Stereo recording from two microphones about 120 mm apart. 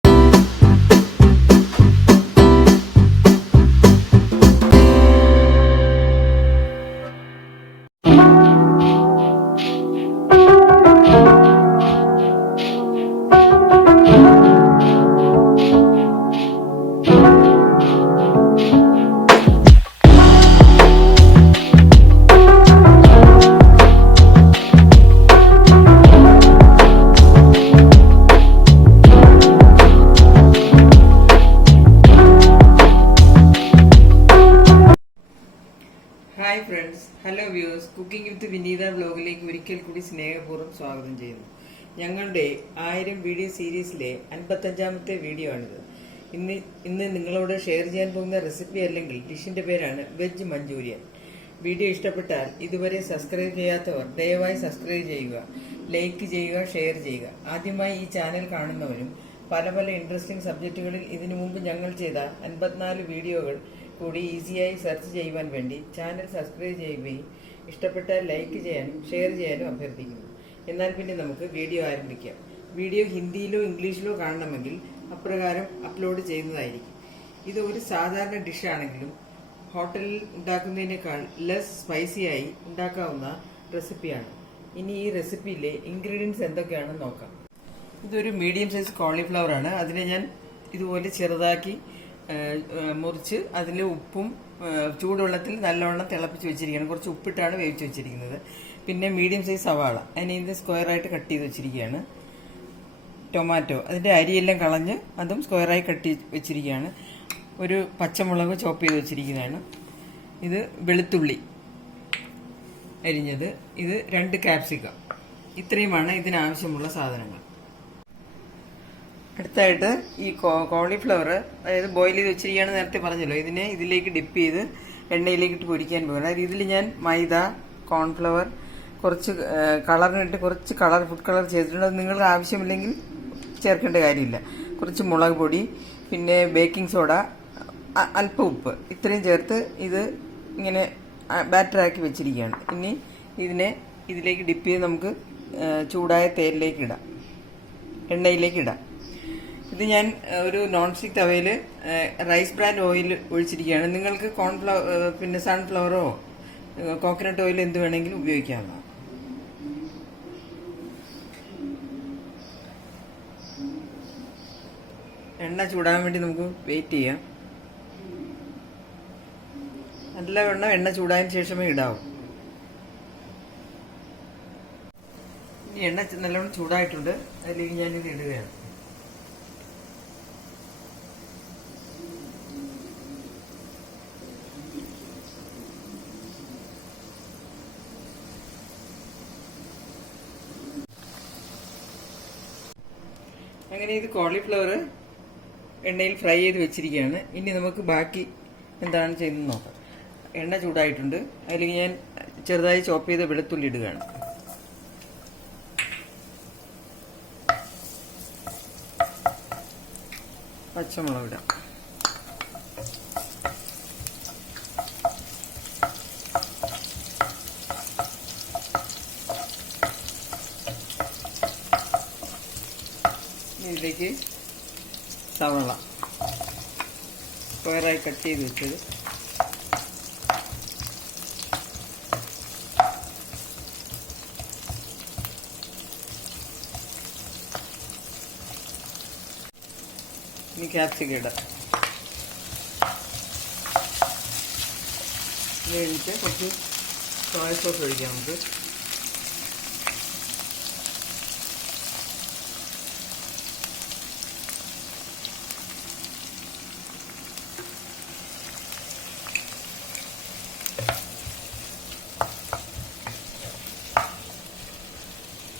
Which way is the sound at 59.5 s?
65° left (ahead or behind).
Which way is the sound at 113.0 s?
90° left.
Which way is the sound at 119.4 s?
35° left (ahead or behind).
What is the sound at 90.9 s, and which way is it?
A woman's voice, 90° left.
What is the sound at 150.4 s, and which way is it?
Speech, 90° left.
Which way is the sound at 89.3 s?
90° left.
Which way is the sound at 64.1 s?
75° left (ahead or behind).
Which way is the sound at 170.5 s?
45° left (ahead or behind).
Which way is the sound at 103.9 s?
90° left.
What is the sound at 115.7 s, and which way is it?
Speech, 75° left (ahead or behind).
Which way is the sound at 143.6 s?
20° left (ahead or behind).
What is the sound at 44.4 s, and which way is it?
Speech, 90° left.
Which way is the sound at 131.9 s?
25° left (ahead or behind).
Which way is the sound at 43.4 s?
90° left.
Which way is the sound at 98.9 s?
90° left.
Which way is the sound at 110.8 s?
55° left (ahead or behind).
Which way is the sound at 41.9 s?
90° left.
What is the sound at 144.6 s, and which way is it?
A woman's voice, 35° left (ahead or behind).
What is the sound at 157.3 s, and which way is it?
Speech, 90° left.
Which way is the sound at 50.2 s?
80° left.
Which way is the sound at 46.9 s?
85° left.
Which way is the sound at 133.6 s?
30° left (ahead or behind).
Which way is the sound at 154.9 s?
90° left.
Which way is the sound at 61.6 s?
80° left.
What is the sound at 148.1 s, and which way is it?
Speech, 50° left (ahead or behind).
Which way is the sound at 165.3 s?
60° left (ahead or behind).